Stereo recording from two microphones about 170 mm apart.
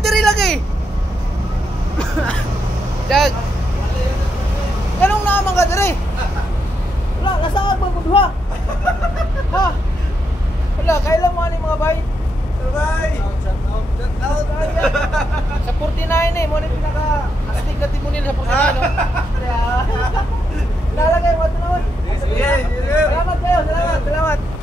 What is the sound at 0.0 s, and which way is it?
Vehicle, centre (ahead or behind).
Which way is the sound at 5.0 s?
10° left (ahead or behind).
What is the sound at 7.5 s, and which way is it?
Vehicle, 30° left (ahead or behind).